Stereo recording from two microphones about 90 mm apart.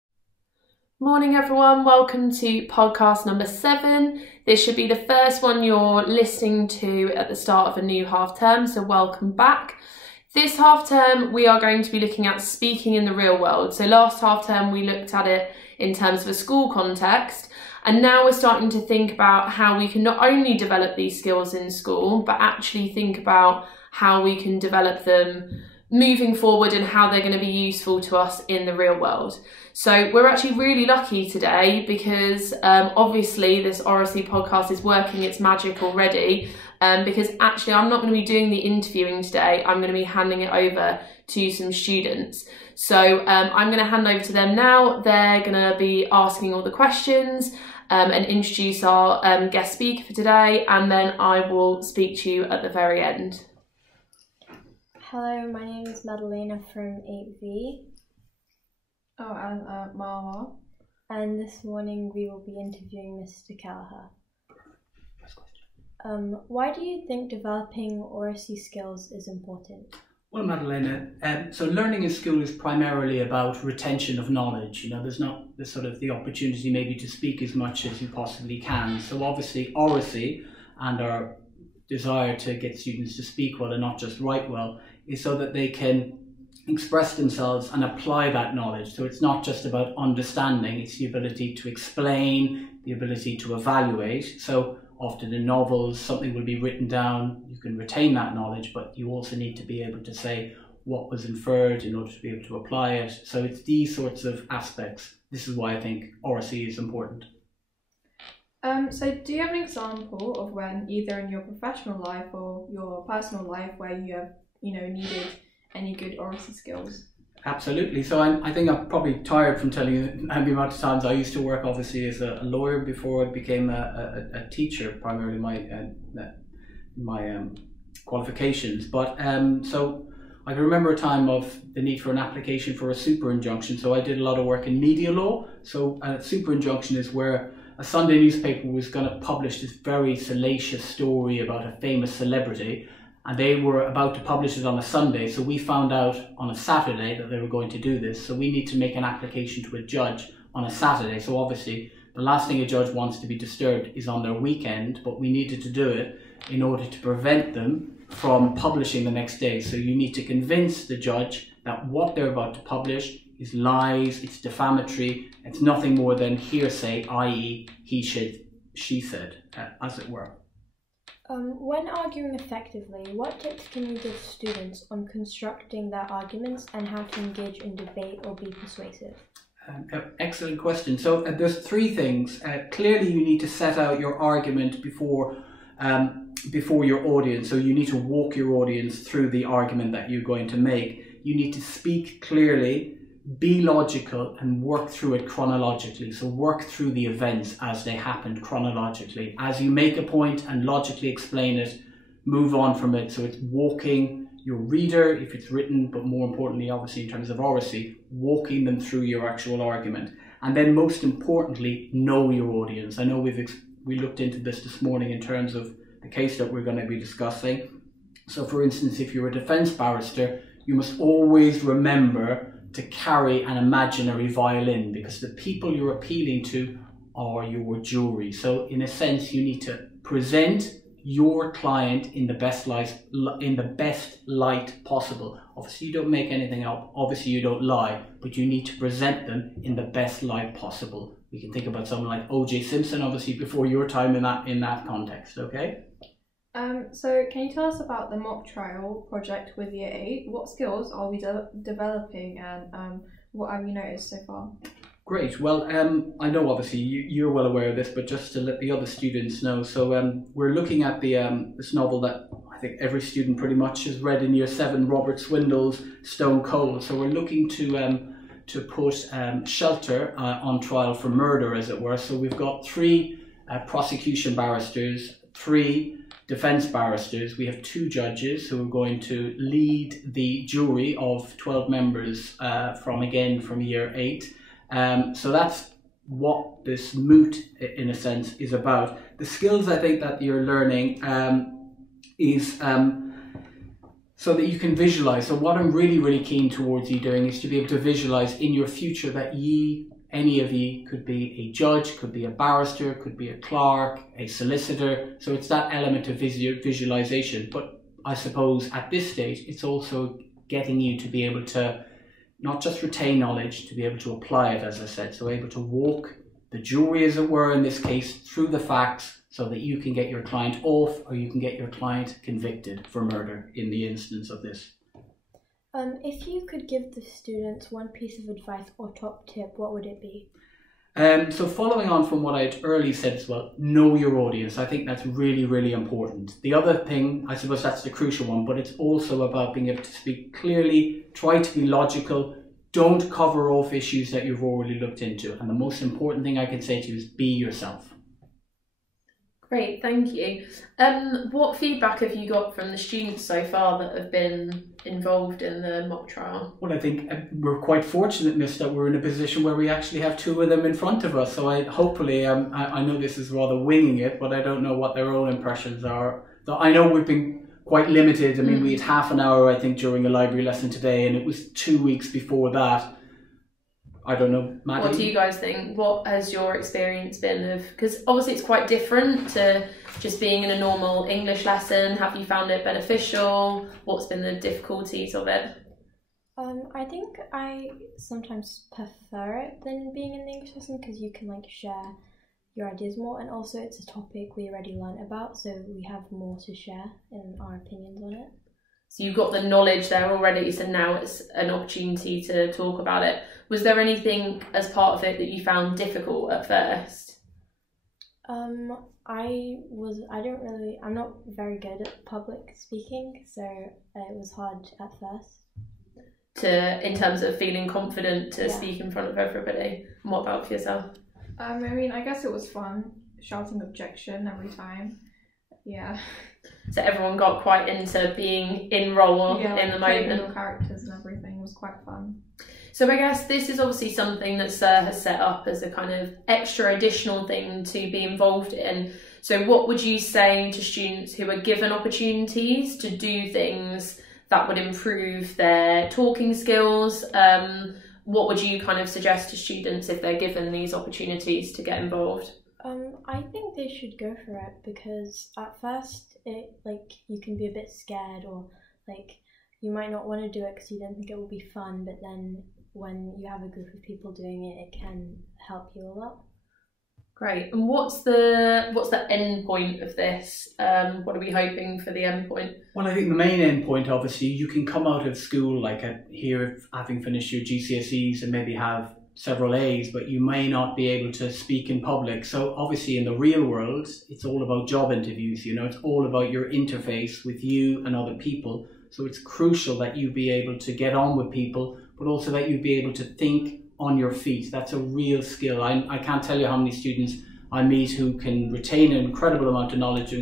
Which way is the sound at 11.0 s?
25° left (ahead or behind).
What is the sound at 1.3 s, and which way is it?
A woman's voice, 25° left (ahead or behind).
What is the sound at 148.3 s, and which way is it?
Speech, 20° left (ahead or behind).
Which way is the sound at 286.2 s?
5° left (ahead or behind).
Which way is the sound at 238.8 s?
10° left (ahead or behind).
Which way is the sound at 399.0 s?
25° left (ahead or behind).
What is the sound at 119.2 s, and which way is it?
Speech, centre (ahead or behind).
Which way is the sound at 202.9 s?
Centre (ahead or behind).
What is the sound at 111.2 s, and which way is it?
Speech, 20° left (ahead or behind).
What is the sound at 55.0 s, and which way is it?
Speech, 5° left (ahead or behind).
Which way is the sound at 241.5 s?
5° left (ahead or behind).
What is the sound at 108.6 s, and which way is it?
A woman's voice, 15° left (ahead or behind).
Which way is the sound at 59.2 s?
15° left (ahead or behind).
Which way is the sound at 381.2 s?
30° left (ahead or behind).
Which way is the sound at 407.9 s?
10° left (ahead or behind).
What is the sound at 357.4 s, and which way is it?
Speech, 5° left (ahead or behind).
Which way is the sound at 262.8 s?
5° left (ahead or behind).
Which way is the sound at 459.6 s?
5° left (ahead or behind).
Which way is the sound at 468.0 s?
30° left (ahead or behind).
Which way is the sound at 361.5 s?
15° left (ahead or behind).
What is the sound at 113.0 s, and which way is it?
Speech, 15° left (ahead or behind).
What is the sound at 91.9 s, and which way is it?
Speech, 10° left (ahead or behind).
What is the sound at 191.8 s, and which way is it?
Speech, 5° left (ahead or behind).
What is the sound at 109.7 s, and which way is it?
Speech, 5° left (ahead or behind).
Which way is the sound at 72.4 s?
Centre (ahead or behind).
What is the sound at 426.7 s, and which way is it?
A woman's voice, 35° left (ahead or behind).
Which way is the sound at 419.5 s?
30° left (ahead or behind).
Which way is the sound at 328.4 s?
10° left (ahead or behind).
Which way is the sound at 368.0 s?
5° left (ahead or behind).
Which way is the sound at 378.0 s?
30° left (ahead or behind).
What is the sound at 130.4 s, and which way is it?
Speech, 5° left (ahead or behind).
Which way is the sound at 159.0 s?
10° left (ahead or behind).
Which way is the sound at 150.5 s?
5° left (ahead or behind).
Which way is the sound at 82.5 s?
5° left (ahead or behind).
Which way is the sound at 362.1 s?
Centre (ahead or behind).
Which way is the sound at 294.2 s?
5° left (ahead or behind).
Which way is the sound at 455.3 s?
5° left (ahead or behind).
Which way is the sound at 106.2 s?
Centre (ahead or behind).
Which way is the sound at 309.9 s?
Centre (ahead or behind).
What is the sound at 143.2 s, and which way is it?
Speech, 10° left (ahead or behind).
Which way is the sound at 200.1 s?
Centre (ahead or behind).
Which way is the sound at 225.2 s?
20° left (ahead or behind).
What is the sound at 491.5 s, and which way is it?
Speech, centre (ahead or behind).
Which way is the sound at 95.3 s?
10° left (ahead or behind).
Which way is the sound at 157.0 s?
10° left (ahead or behind).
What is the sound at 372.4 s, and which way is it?
Speech, 5° left (ahead or behind).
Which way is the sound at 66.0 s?
5° left (ahead or behind).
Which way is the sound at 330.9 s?
5° left (ahead or behind).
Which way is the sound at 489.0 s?
5° left (ahead or behind).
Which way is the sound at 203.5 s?
20° left (ahead or behind).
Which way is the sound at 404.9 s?
30° left (ahead or behind).